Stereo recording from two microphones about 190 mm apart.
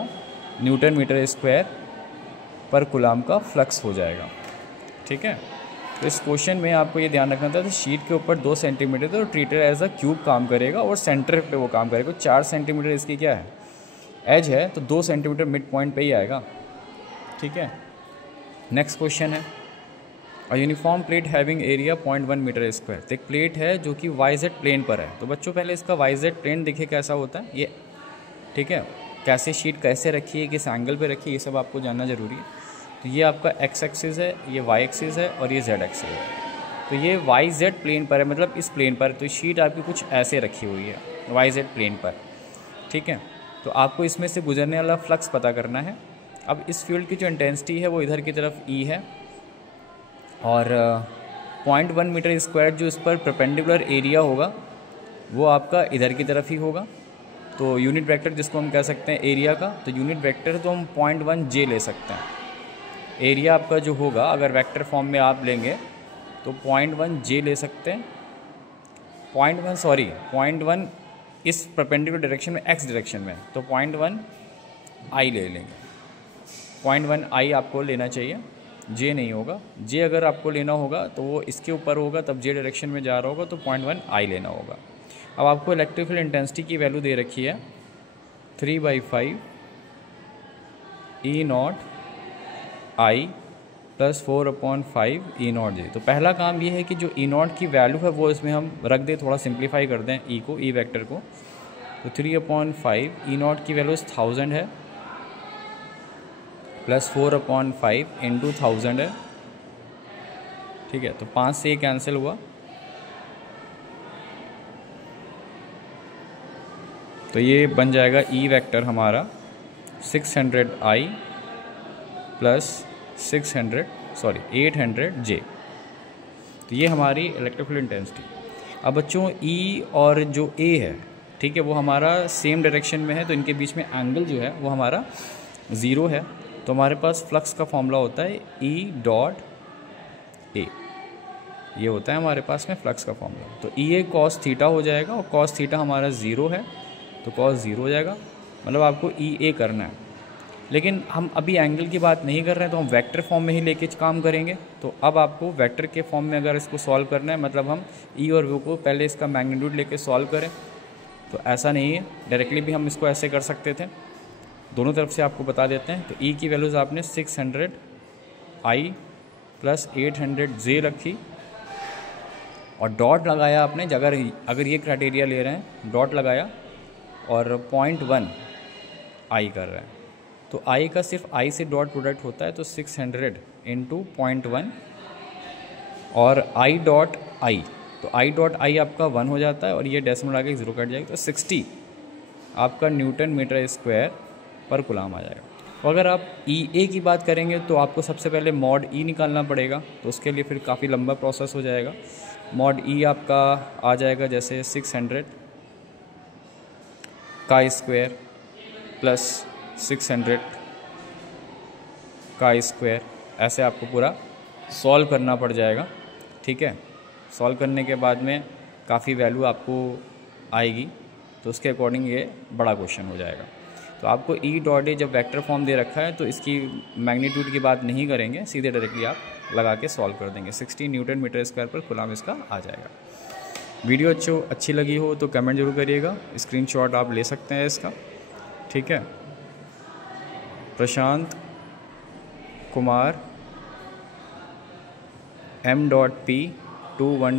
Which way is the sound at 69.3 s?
30° left (ahead or behind).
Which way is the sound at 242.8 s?
40° left (ahead or behind).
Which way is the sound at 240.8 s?
40° left (ahead or behind).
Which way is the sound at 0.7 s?
30° left (ahead or behind).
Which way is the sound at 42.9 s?
30° left (ahead or behind).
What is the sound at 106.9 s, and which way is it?
Speech, 30° left (ahead or behind).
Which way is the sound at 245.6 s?
40° left (ahead or behind).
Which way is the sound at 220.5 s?
30° left (ahead or behind).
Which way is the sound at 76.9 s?
25° left (ahead or behind).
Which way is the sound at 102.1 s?
30° left (ahead or behind).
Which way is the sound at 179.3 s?
30° left (ahead or behind).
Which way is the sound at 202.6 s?
30° left (ahead or behind).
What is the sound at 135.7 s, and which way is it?
A man's voice, 30° left (ahead or behind).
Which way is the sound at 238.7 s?
40° left (ahead or behind).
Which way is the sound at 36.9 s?
25° left (ahead or behind).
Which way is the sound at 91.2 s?
25° left (ahead or behind).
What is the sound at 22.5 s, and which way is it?
A man's voice, 30° left (ahead or behind).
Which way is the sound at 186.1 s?
30° left (ahead or behind).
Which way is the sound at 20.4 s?
30° left (ahead or behind).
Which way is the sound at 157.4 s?
30° left (ahead or behind).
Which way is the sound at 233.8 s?
40° left (ahead or behind).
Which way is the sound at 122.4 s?
30° left (ahead or behind).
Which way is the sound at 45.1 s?
30° left (ahead or behind).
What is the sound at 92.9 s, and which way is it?
Speech, 30° left (ahead or behind).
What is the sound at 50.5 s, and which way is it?
Speech, 25° left (ahead or behind).